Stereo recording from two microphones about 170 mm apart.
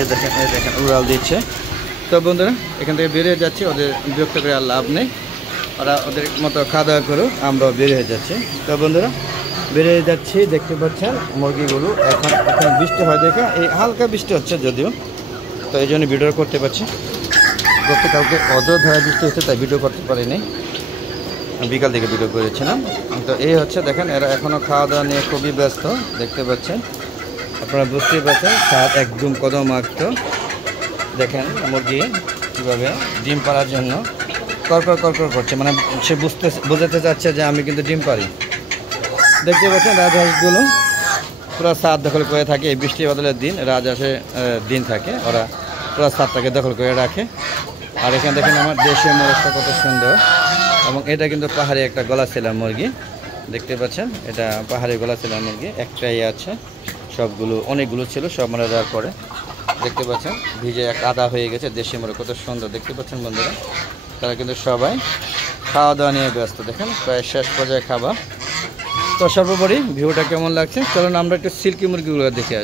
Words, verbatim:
দেখেন এই দেখেন উড়াল দিচ্ছে। তো বন্ধুরা এখান থেকে বেরিয়ে যাচ্ছি, ওদের বিরক্ত করে আর লাভ নেই, ওরা ওদের মতো খাওয়া দাওয়া করো, আমরাও বের হয়ে যাচ্ছি। তো বন্ধুরা বেরিয়ে যাচ্ছি, দেখতে পাচ্ছেন মুরগিগুলো এখন এখন বৃষ্টি হয় দেখে এই হালকা বৃষ্টি হচ্ছে যদিও, তো এই জন্য ভিডিও করতে পারছি। গতকালকে অযোধ্যায় বৃষ্টি হচ্ছে তাই ভিডিও করতে পারিনি, বিকাল থেকে ভিডিও করেছিলাম। তো এই হচ্ছে দেখেন এরা এখনও খাওয়া দাওয়া নিয়ে খুবই ব্যস্ত, দেখতে পাচ্ছেন আপনারা বুঝতেই পারছেন, স্বাদ একদম কদম আঁকত। দেখেন মুরগি কীভাবে ডিম পাড়ার জন্য করকর করকর করছে, মানে সে বুঝতে বোঝাতে চাচ্ছে যে আমি কিন্তু ডিম পারি। দেখতে পাচ্ছেন রাজহাঁসগুলো পুরো ছাদ দখল করে থাকে, এই বৃষ্টি বদলের দিন রাজহাঁসের দিন থাকে, ওরা পুরো ছাদটাকে দখল করে রাখে। আর এখানে দেখেন আমার দেশীয় মোরগটা কত সুন্দর, এবং এটা কিন্তু পাহাড়ি একটা গলাচিলা মুরগি, দেখতে পাচ্ছেন এটা পাহাড়ি গলাচিলা মুরগি, একটাই আছে, সবগুলো অনেকগুলো ছিল সব মারা যাওয়ার পরে দেখতে পাচ্ছেন ভিজে এক আদা হয়ে গেছে। দেশি মুরগি কত সুন্দর দেখতে পাচ্ছেন বন্ধুরা, তারা কিন্তু সবাই খাওয়া দাওয়া নিয়ে ব্যস্ত। দেখেন প্রায় শেষ পর্যায়ে খাবার। তো সর্বোপরি ভিউটা কেমন লাগছে, চলুন আমরা একটু সিল্কি মুরগিগুলো দেখে আসি।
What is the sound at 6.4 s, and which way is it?
Speech, centre (ahead or behind).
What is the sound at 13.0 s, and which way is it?
Speech, 5° right (ahead or behind).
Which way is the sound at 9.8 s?
10° right (ahead or behind).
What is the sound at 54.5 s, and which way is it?
Speech, centre (ahead or behind).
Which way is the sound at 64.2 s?
5° left (ahead or behind).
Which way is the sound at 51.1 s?
Centre (ahead or behind).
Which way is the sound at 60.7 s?
Centre (ahead or behind).